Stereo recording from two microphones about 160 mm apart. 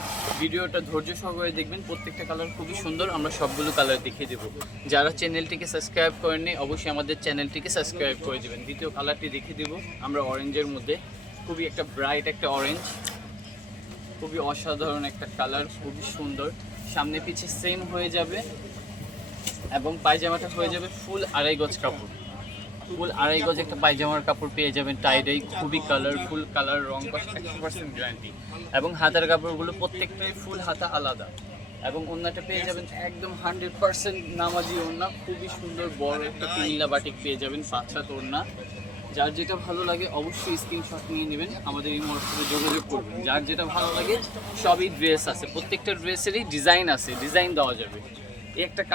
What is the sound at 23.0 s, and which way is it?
Speech, 15° right (ahead or behind).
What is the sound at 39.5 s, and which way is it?
Speech, 20° right (ahead or behind).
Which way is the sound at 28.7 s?
10° right (ahead or behind).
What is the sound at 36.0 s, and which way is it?
Speech, 10° right (ahead or behind).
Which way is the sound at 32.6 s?
20° right (ahead or behind).